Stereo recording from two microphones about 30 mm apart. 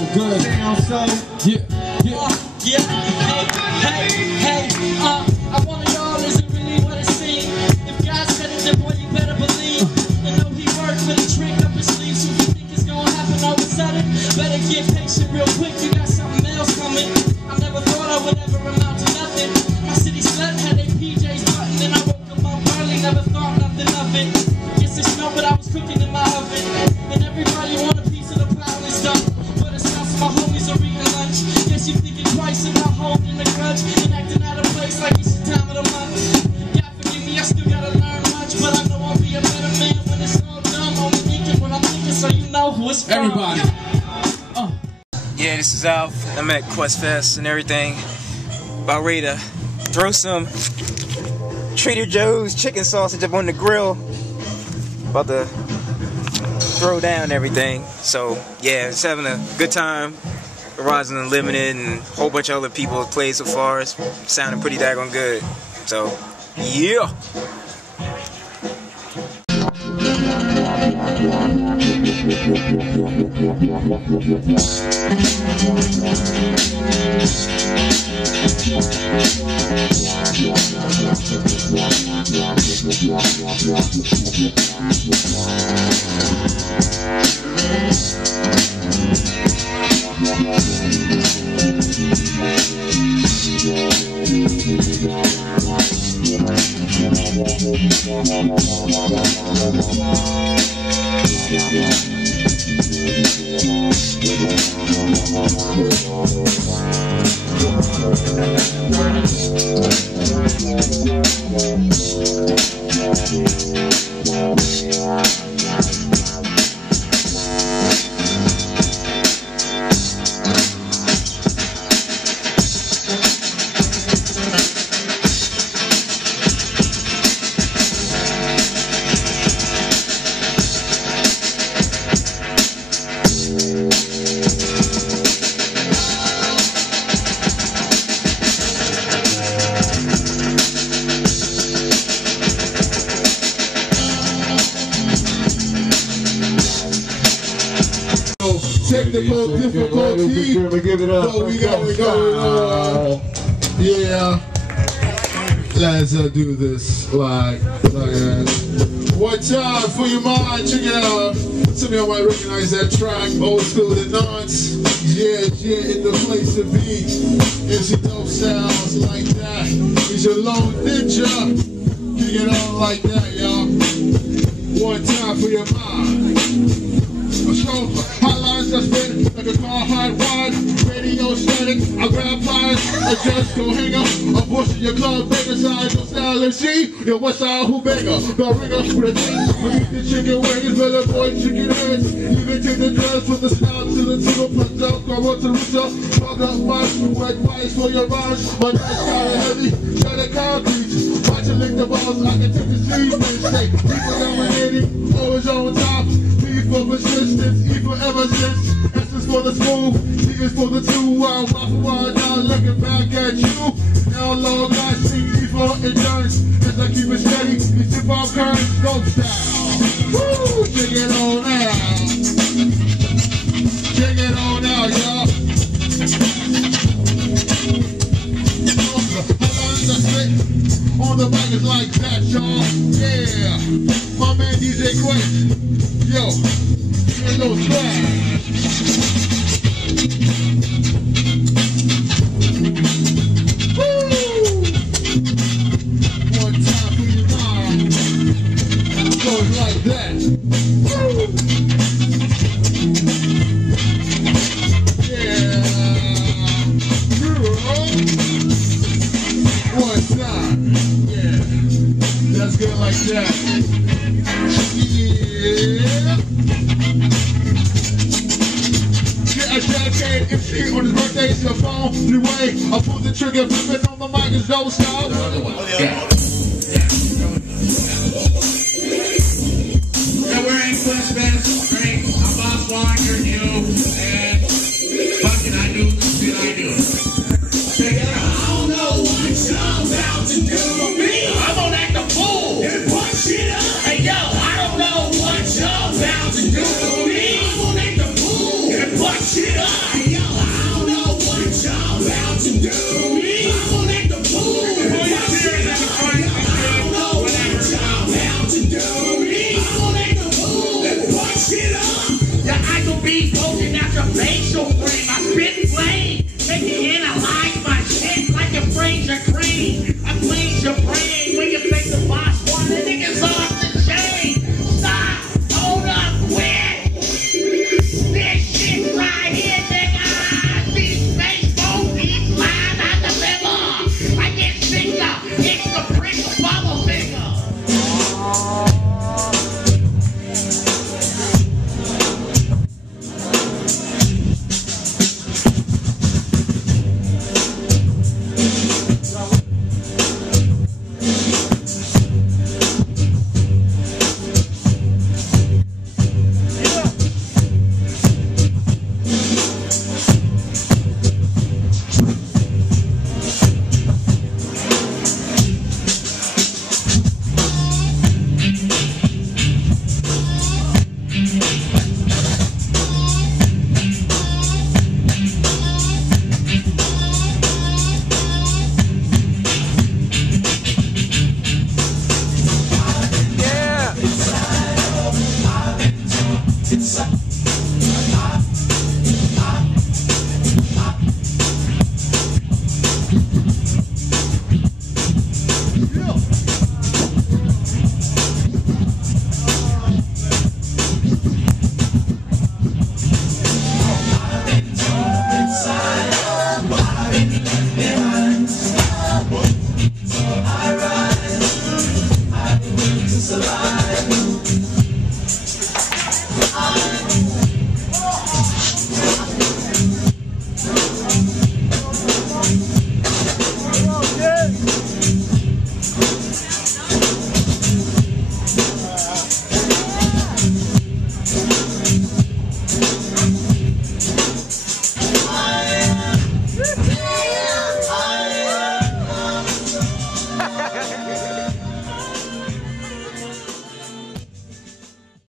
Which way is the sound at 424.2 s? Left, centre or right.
Left.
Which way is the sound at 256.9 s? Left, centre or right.
Centre.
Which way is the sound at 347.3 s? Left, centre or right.
Centre.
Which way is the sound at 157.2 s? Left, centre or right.
Right.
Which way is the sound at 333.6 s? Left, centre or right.
Left.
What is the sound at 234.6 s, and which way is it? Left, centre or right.
Music, centre.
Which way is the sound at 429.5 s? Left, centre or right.
Centre.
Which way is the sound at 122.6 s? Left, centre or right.
Centre.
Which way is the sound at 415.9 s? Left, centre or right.
Centre.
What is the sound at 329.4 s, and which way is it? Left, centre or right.
Music, left.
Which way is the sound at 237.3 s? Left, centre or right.
Centre.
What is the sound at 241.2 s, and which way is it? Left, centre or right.
Music, centre.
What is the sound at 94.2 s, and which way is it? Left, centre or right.
Music, right.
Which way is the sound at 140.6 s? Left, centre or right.
Centre.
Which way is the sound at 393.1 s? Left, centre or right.
Left.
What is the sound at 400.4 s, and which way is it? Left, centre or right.
Music, centre.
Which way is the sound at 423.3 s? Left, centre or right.
Centre.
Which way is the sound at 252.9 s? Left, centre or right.
Centre.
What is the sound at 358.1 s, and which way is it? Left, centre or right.
Music, centre.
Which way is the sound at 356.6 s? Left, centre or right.
Centre.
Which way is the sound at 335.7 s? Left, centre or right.
Left.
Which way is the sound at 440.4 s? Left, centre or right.
Left.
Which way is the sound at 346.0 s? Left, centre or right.
Centre.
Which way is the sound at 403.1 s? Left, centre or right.
Centre.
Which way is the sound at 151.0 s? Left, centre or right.
Centre.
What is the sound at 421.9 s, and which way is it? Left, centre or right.
Music, centre.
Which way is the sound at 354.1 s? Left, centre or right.
Centre.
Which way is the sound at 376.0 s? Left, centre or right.
Centre.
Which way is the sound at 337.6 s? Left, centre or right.
Centre.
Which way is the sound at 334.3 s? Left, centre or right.
Left.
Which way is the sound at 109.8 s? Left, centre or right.
Centre.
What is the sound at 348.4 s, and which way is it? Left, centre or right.
Music, centre.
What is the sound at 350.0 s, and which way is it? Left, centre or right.
Music, centre.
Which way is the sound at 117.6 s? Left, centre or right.
Centre.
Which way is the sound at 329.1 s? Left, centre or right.
Left.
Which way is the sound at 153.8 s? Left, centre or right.
Centre.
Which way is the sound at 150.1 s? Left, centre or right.
Centre.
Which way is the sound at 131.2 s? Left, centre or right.
Centre.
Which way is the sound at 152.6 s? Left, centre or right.
Centre.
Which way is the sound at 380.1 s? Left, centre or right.
Centre.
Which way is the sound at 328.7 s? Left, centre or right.
Left.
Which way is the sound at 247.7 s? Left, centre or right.
Centre.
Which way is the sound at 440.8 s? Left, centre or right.
Centre.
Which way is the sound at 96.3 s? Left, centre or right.
Centre.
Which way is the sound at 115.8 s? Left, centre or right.
Centre.